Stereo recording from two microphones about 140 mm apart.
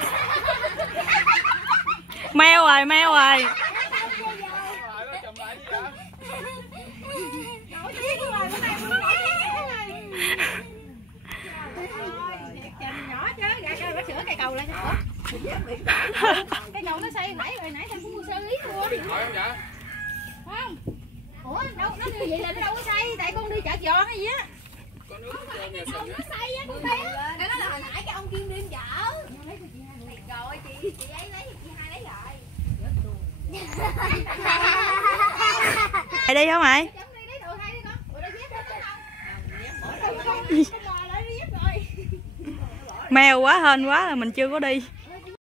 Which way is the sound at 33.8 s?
15° left (ahead or behind).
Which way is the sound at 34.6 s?
35° left (ahead or behind).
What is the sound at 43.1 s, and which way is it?
A woman's voice, centre (ahead or behind).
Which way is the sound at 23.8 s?
90° right.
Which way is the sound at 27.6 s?
30° left (ahead or behind).